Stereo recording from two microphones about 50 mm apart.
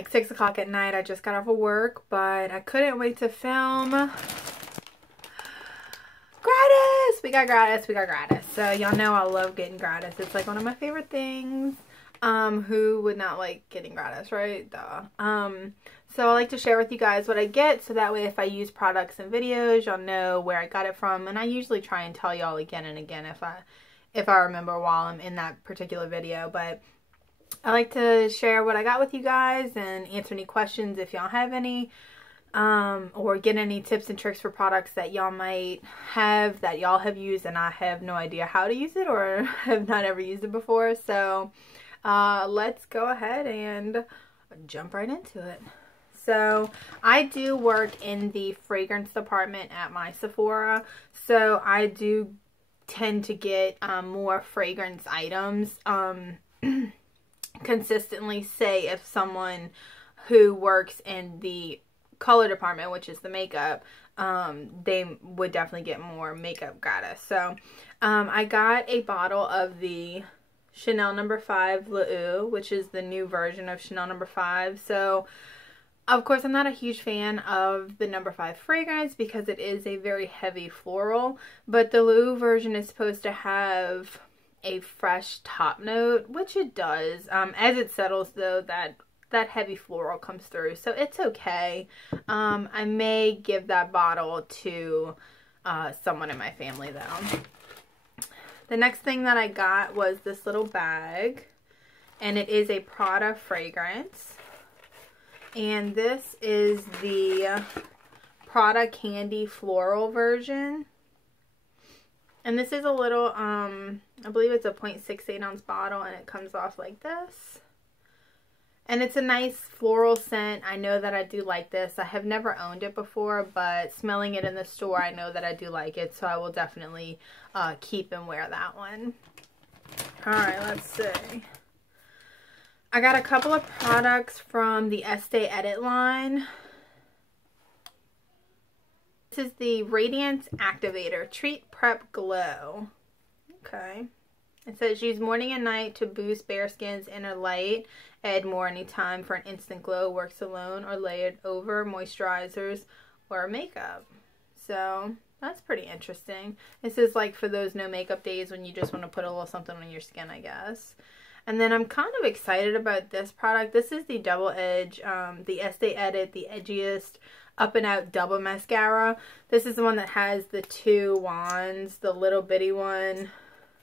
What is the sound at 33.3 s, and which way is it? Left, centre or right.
Speech, left.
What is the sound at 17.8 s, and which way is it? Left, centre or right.
Speech, left.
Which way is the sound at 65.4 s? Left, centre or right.
Left.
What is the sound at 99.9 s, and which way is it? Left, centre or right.
Speech, centre.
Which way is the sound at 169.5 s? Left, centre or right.
Left.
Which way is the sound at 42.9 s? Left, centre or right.
Left.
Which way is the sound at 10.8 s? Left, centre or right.
Centre.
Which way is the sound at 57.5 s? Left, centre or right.
Centre.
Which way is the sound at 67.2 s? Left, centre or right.
Left.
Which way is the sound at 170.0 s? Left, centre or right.
Left.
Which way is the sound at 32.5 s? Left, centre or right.
Left.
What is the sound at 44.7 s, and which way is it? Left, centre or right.
Speech, centre.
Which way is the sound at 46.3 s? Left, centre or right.
Left.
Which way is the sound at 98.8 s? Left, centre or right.
Centre.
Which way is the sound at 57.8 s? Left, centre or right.
Left.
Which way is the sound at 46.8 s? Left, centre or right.
Left.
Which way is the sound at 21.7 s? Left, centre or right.
Left.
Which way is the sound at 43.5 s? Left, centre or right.
Left.